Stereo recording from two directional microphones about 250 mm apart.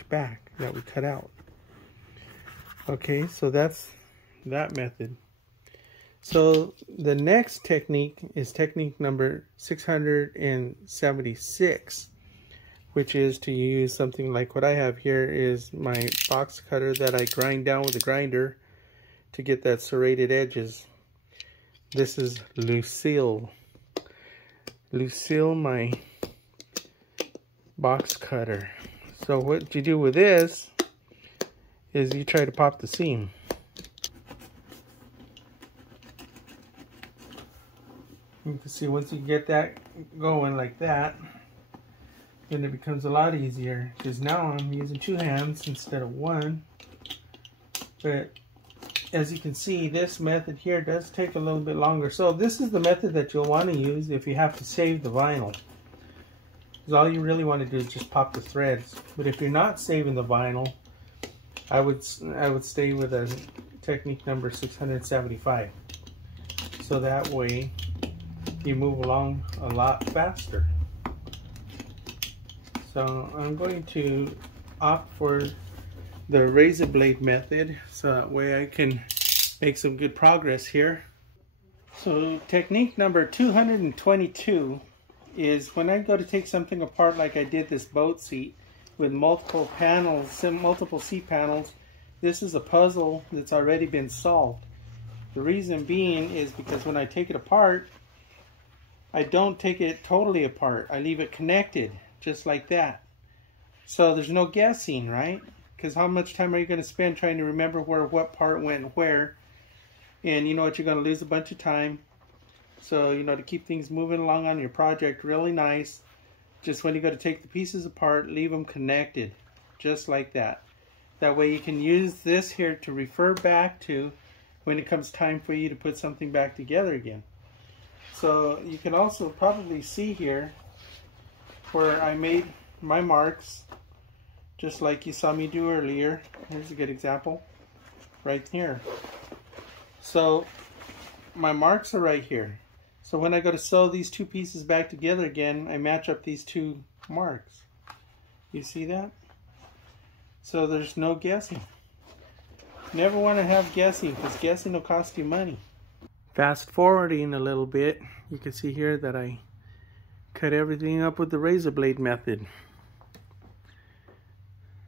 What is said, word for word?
back that we cut out. Okay, so that's that method. So the next technique is technique number six hundred seventy-six, which is to use something like what I have here is my box cutter that I grind down with a grinder to get that serrated edges. This is Lucille. Lucille, my box cutter. So what you do with this is you try to pop the seam. You can see once you get that going like that, then it becomes a lot easier, because now I'm using two hands instead of one. But as you can see, this method here does take a little bit longer. So this is the method that you'll want to use if you have to save the vinyl. Because all you really want to do is just pop the threads. But if you're not saving the vinyl, I would I would stay with a technique number six hundred seventy-five. So that way you move along a lot faster. So I'm going to opt for the razor blade method, so that way I can make some good progress here. So technique number two hundred twenty-two is when I go to take something apart, like I did this boat seat with multiple panels, multiple seat panels. This is a puzzle that's already been solved. The reason being is because when I take it apart, I don't take it totally apart. I leave it connected, just like that. So there's no guessing, right? Because how much time are you going to spend trying to remember where what part went where? And you know what, you're going to lose a bunch of time. So, you know, to keep things moving along on your project really nice, just when you go to take the pieces apart, leave them connected, just like that. That way you can use this here to refer back to when it comes time for you to put something back together again. So you can also probably see here where I made my marks, just like you saw me do earlier. Here's a good example, right here. So my marks are right here. So when I go to sew these two pieces back together again, I match up these two marks. You see that? So there's no guessing. Never want to have guessing, because guessing will cost you money. Fast forwarding a little bit, you can see here that I cut everything up with the razor blade method.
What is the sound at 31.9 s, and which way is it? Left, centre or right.
Speech, centre.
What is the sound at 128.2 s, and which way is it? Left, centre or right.
Speech, left.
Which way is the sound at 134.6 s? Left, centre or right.
Left.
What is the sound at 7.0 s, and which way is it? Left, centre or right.
Speech, centre.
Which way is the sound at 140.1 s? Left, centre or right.
Left.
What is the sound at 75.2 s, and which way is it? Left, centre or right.
Speech, right.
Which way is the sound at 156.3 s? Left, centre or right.
Centre.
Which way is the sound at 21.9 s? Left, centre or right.
Centre.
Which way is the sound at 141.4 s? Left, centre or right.
Left.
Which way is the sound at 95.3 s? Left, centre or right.
Left.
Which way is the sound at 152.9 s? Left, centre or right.
Left.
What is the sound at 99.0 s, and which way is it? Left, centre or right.
Speech, left.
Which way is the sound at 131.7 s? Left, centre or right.
Left.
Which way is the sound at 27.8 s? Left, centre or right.
Centre.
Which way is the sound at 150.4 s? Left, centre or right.
Left.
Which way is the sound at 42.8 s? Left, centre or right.
Centre.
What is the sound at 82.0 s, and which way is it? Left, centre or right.
Speech, left.